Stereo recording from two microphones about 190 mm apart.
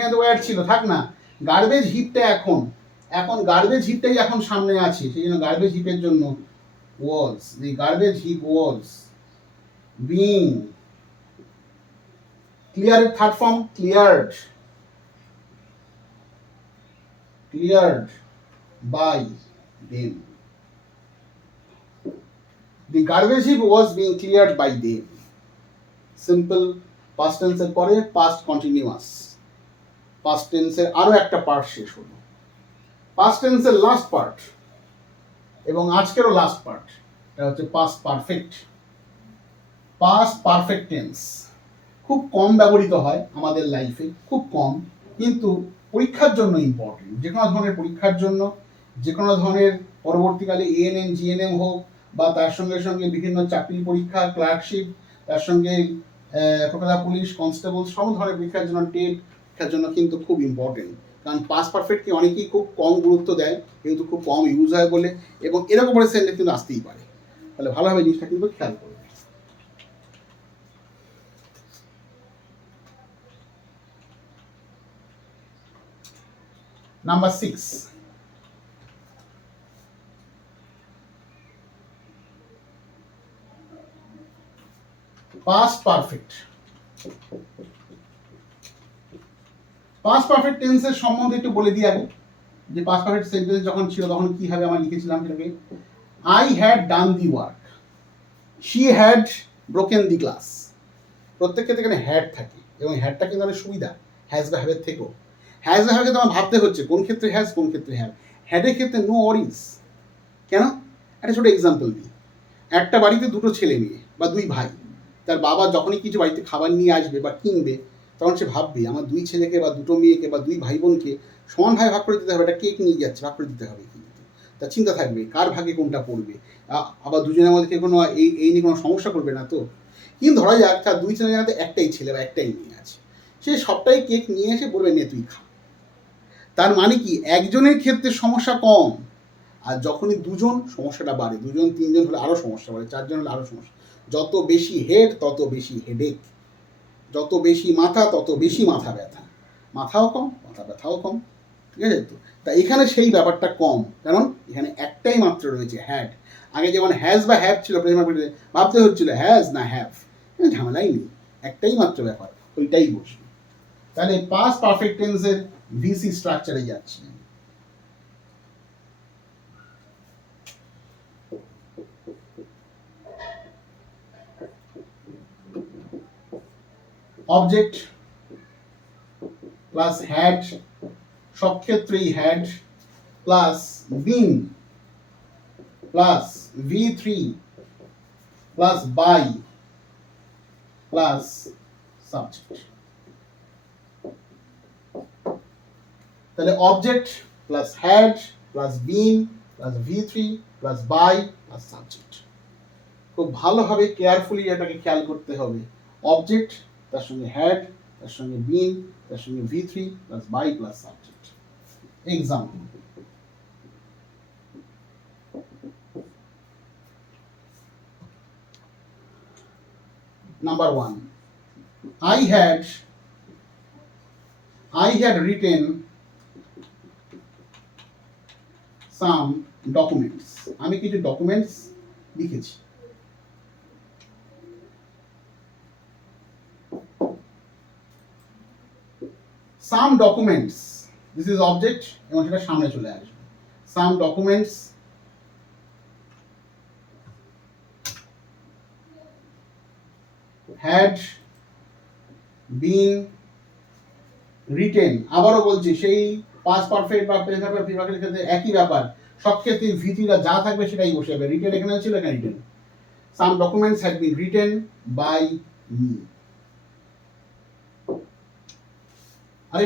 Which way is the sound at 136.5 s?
Centre (ahead or behind).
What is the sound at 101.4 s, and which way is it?
Speech, 20° left (ahead or behind).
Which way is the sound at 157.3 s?
10° left (ahead or behind).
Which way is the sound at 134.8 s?
20° left (ahead or behind).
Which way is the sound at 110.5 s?
5° left (ahead or behind).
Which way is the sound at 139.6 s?
15° left (ahead or behind).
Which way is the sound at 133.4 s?
20° left (ahead or behind).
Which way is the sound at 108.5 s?
5° left (ahead or behind).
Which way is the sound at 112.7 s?
5° left (ahead or behind).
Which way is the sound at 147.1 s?
20° left (ahead or behind).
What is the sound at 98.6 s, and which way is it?
Speech, 15° left (ahead or behind).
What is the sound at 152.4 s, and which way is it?
Speech, 20° left (ahead or behind).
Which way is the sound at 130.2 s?
20° left (ahead or behind).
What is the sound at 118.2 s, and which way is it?
A man's voice, 20° left (ahead or behind).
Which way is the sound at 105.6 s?
5° left (ahead or behind).